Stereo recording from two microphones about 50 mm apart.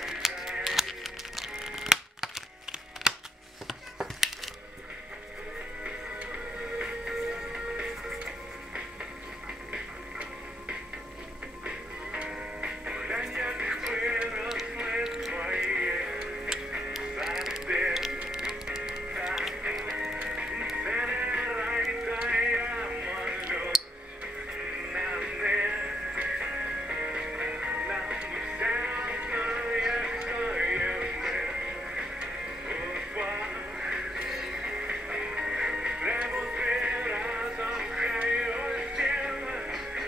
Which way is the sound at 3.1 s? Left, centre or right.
Centre.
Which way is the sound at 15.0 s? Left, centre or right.
Centre.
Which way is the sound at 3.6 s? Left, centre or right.
Centre.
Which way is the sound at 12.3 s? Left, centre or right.
Centre.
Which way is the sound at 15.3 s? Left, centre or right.
Centre.